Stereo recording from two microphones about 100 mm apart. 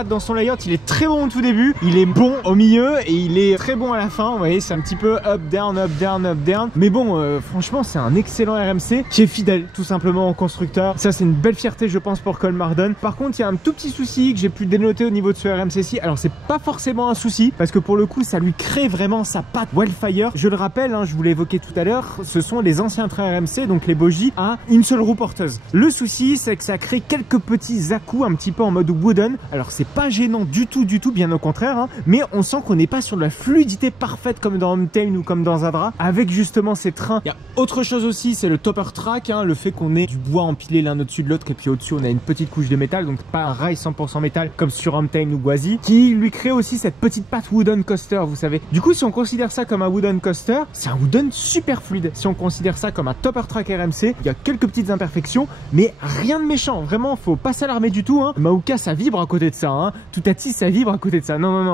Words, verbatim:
Dans son layout, il est très bon au tout début, il est bon au milieu et il est très bon à la fin. Vous voyez, c'est un petit peu up, down, up, down, up, down. Mais bon, euh, franchement, c'est un excellent R M C qui est fidèle tout simplement au constructeur. Ça, c'est une belle fierté, je pense, pour Colmardon. Par contre, il y a un tout petit souci que j'ai pu dénoter au niveau de ce R M C-ci. Alors, c'est pas forcément un souci parce que pour le coup, ça lui crée vraiment sa patte wildfire. Je le rappelle, hein, je vous l'ai évoqué tout à l'heure, ce sont les anciens trains R M C, donc les bogies à une seule roue porteuse. Le souci, c'est que ça crée quelques petits à-coups un petit peu en mode wooden. Alors, c'est pas gênant du tout, du tout, bien au contraire, hein, mais on sent qu'on n'est pas sur la fluidité parfaite comme dans Hometown ou comme dans Zadra. Avec justement ces trains, il y a autre chose aussi, c'est le topper track, hein, le fait qu'on ait du bois empilé l'un au-dessus de l'autre et puis au-dessus on a une petite couche de métal, donc pas un rail cent pour cent métal comme sur Hometown ou Gwazi, qui lui crée aussi cette petite patte wooden coaster, vous savez. Du coup, si on considère ça comme un wooden coaster, c'est un wooden super fluide. Si on considère ça comme un topper track R M C, il y a quelques petites imperfections, mais rien de méchant. Vraiment, faut pas s'alarmer du tout, hein. Mahuka, ça vibre à côté de ça, hein. Toutati, ça vibre à côté de ça. Non, non, non.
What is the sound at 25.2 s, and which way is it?
Speech, 25° right (ahead or behind).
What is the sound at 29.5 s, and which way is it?
Speech, 30° right (ahead or behind).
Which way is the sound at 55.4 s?
45° left (ahead or behind).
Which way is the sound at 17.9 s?
40° left (ahead or behind).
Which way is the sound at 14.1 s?
30° right (ahead or behind).